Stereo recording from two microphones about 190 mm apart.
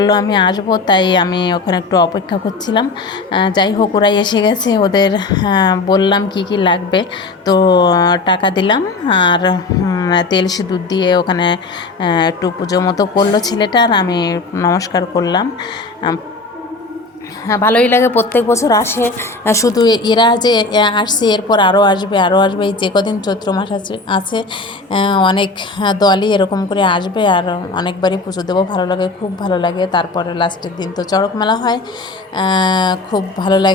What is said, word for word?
বললো আমি আসবো, তাই আমি ওখানে একটু অপেক্ষা করছিলাম। যাই হোক ওরাই এসে গেছে, ওদের বললাম কি কি লাগবে, তো টাকা দিলাম আর তেল সিঁদুর দিয়ে ওখানে একটু পুজো মতো করলো ছেলেটা, আর আমি নমস্কার করলাম। হ্যাঁ, ভালোই লাগে, প্রত্যেক বছর আসে। শুধু এরা যে আসছে, এরপর আরও আসবে আরও আসবে এই যে কদিন চৈত্র মাস আছে আছে অনেক দলই এরকম করে আসবে, আর অনেকবারই পুজো দেবো। ভালো লাগে, খুব ভালো লাগে। তারপরে লাস্টের দিন তো চড়ক মেলা হয়, খুব ভালো লাগে।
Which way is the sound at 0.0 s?
20° left (ahead or behind).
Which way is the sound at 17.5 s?
10° left (ahead or behind).